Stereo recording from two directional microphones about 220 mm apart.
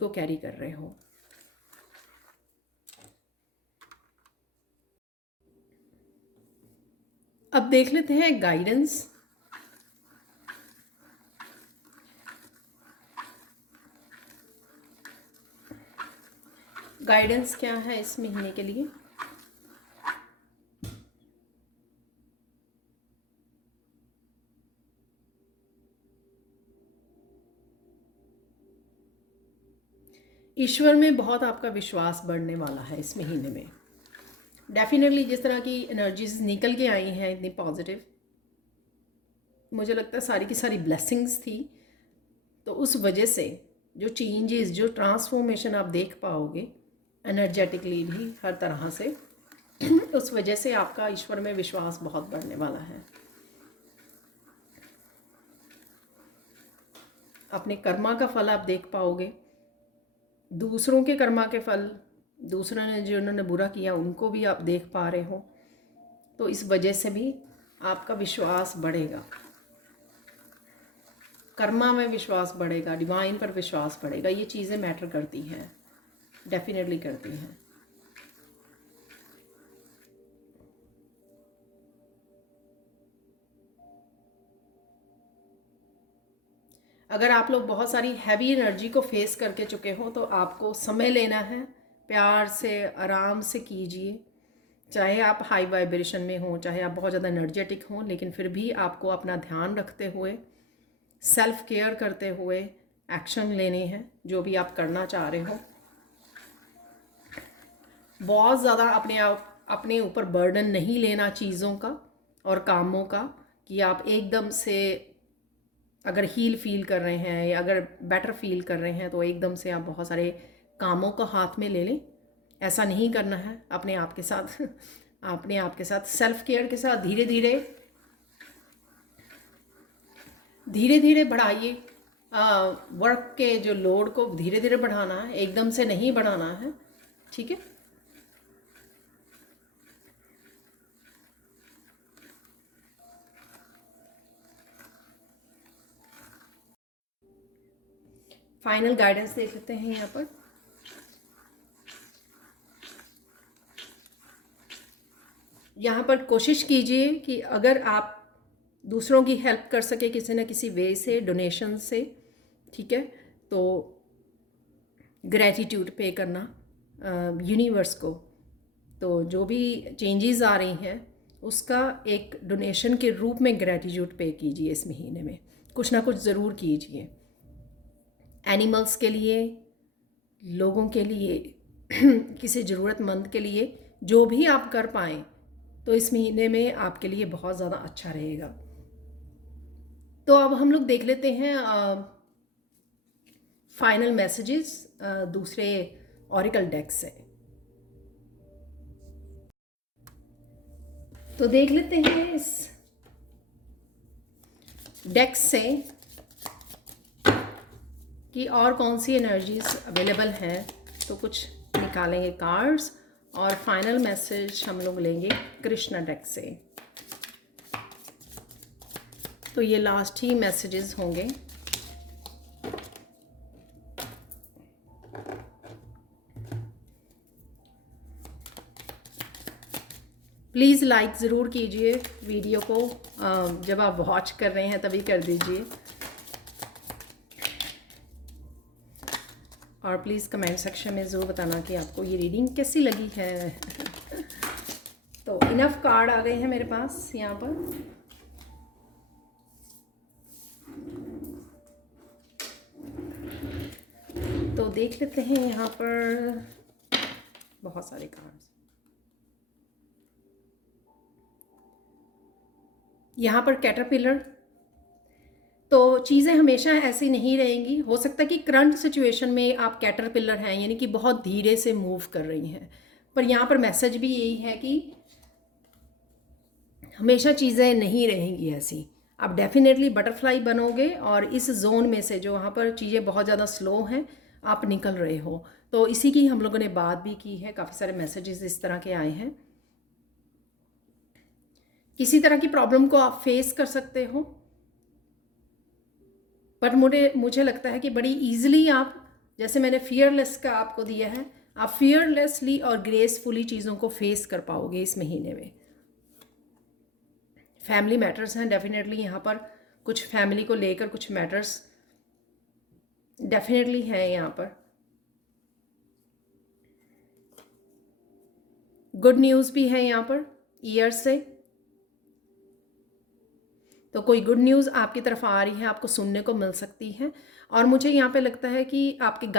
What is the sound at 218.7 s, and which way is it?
Shuffling cards, 20° left (ahead or behind).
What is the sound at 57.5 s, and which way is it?
Speech, 55° left (ahead or behind).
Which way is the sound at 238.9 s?
15° left (ahead or behind).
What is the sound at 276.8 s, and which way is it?
A woman's voice, 50° left (ahead or behind).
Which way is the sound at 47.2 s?
55° left (ahead or behind).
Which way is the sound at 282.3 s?
55° left (ahead or behind).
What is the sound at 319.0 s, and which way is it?
A woman's voice, 55° left (ahead or behind).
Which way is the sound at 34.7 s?
55° left (ahead or behind).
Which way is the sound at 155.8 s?
55° left (ahead or behind).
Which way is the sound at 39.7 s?
55° left (ahead or behind).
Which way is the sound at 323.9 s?
55° left (ahead or behind).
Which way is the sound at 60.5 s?
55° left (ahead or behind).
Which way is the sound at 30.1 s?
55° left (ahead or behind).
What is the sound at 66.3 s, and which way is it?
Speech, 55° left (ahead or behind).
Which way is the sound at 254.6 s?
55° left (ahead or behind).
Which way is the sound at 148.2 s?
55° left (ahead or behind).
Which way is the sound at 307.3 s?
55° left (ahead or behind).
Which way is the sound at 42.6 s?
55° left (ahead or behind).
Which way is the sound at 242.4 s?
55° left (ahead or behind).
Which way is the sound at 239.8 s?
55° left (ahead or behind).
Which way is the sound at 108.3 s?
55° left (ahead or behind).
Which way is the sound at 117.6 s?
55° left (ahead or behind).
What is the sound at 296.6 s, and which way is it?
Speech, 55° left (ahead or behind).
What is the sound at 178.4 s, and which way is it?
Speech, 55° left (ahead or behind).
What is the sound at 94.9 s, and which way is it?
A woman's voice, 55° left (ahead or behind).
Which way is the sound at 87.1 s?
55° left (ahead or behind).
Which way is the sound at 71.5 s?
55° left (ahead or behind).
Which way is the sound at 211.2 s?
55° left (ahead or behind).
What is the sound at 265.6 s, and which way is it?
A woman's voice, 55° left (ahead or behind).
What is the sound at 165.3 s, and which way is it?
Speech, 55° left (ahead or behind).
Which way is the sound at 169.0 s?
55° left (ahead or behind).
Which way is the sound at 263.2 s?
55° left (ahead or behind).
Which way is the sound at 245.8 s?
55° left (ahead or behind).